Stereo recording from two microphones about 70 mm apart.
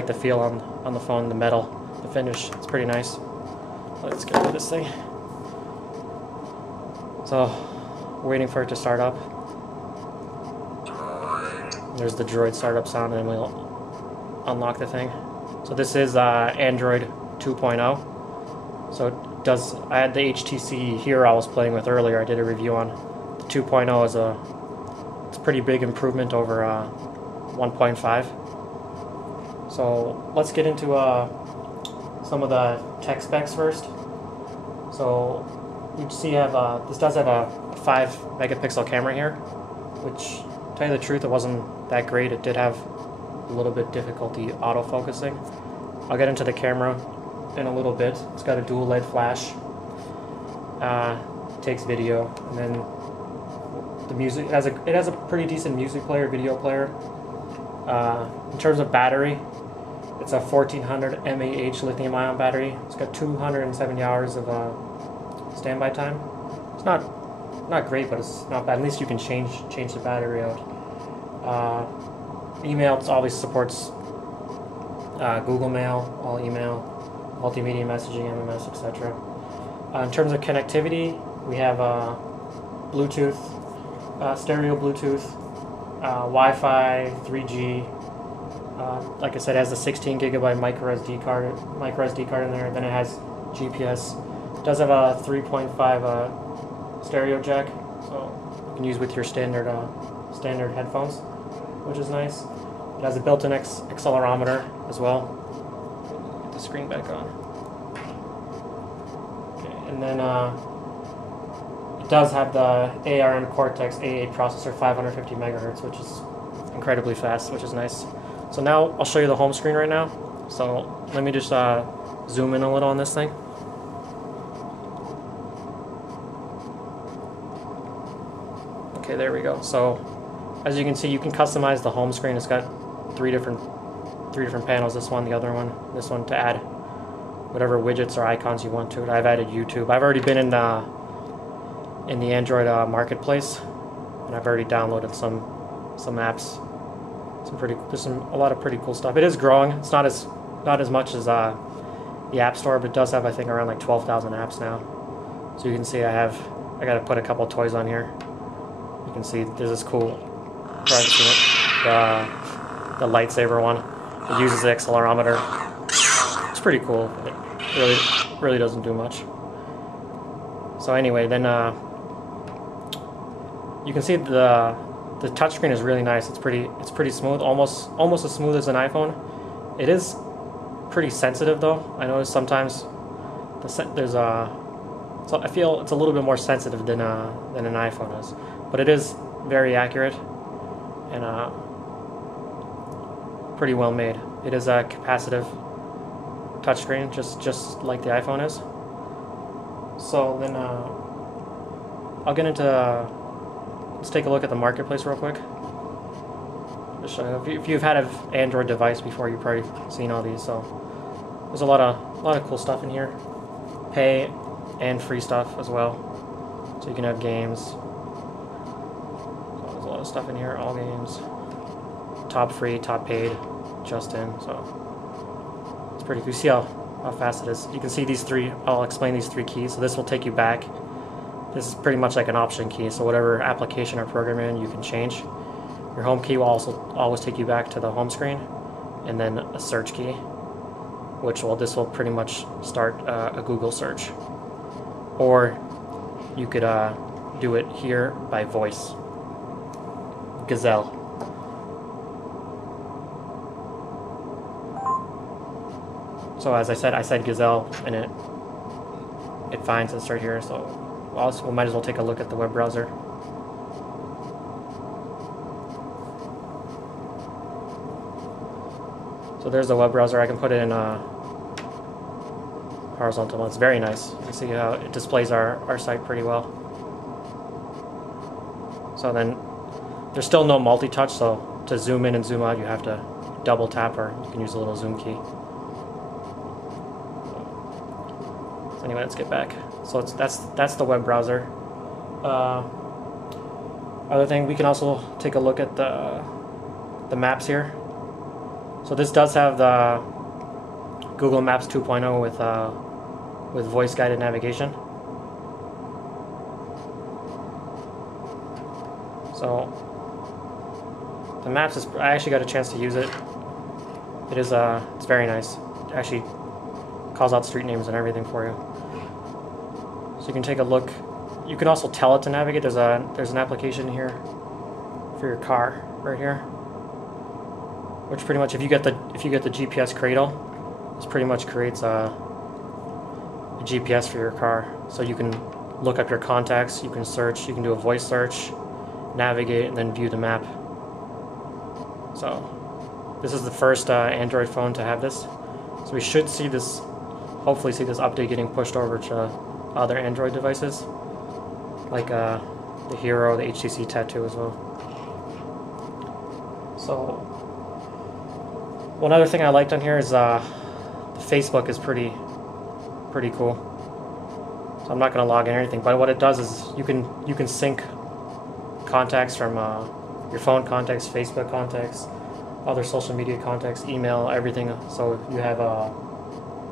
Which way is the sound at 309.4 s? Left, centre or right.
Centre.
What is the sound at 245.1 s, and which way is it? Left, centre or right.
Speech, centre.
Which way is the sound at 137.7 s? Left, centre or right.
Centre.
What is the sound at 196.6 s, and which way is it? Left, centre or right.
A man's voice, centre.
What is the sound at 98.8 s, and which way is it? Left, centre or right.
Speech, centre.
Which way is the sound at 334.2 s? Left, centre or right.
Centre.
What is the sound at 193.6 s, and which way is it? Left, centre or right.
A man's voice, centre.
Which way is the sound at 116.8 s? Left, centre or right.
Centre.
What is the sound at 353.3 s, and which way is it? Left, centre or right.
Speech, centre.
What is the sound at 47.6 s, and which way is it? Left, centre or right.
Speech, centre.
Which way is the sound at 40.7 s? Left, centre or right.
Centre.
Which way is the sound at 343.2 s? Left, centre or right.
Centre.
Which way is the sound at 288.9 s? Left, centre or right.
Centre.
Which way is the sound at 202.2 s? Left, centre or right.
Centre.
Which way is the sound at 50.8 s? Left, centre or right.
Centre.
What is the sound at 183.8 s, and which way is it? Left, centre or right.
Speech, centre.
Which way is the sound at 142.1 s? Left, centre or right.
Centre.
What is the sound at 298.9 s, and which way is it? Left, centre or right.
Speech, centre.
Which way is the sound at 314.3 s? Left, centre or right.
Centre.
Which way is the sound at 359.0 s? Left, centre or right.
Centre.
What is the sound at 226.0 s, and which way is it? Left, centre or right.
Speech, centre.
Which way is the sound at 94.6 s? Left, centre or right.
Centre.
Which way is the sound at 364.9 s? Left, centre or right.
Centre.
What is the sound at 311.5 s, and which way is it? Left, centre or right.
Speech, centre.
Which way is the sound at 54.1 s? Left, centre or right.
Centre.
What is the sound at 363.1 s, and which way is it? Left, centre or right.
A man's voice, centre.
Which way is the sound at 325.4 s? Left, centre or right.
Centre.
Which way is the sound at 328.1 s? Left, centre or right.
Centre.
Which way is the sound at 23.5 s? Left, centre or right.
Centre.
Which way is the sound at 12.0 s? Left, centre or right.
Centre.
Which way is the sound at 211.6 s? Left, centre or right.
Centre.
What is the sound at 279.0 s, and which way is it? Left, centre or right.
Speech, centre.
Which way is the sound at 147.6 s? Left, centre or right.
Centre.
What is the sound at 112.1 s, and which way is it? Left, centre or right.
Speech, centre.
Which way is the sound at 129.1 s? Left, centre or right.
Centre.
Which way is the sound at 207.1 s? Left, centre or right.
Centre.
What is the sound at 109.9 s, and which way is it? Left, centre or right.
Speech, centre.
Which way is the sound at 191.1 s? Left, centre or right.
Centre.